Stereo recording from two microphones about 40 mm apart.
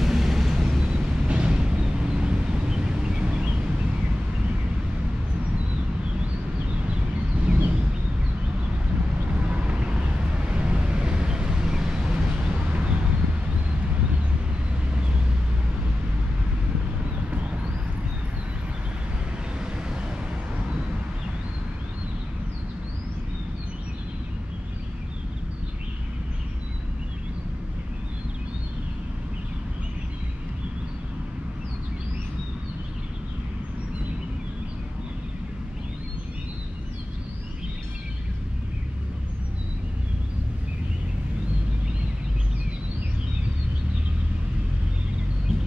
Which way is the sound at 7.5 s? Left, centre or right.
Right.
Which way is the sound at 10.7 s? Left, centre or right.
Right.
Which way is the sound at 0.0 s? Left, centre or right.
Centre.